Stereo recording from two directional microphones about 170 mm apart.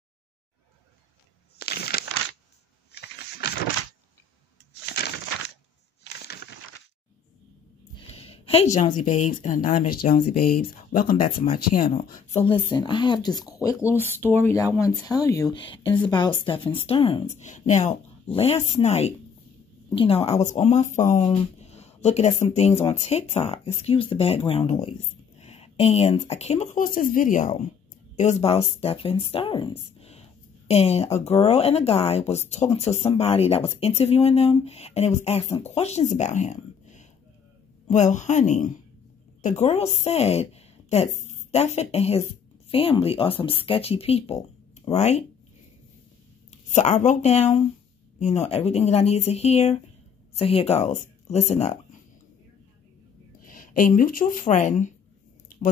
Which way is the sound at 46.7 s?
45° left (ahead or behind).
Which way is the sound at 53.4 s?
55° left (ahead or behind).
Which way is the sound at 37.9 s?
45° left (ahead or behind).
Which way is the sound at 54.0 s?
55° left (ahead or behind).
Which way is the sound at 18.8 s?
40° left (ahead or behind).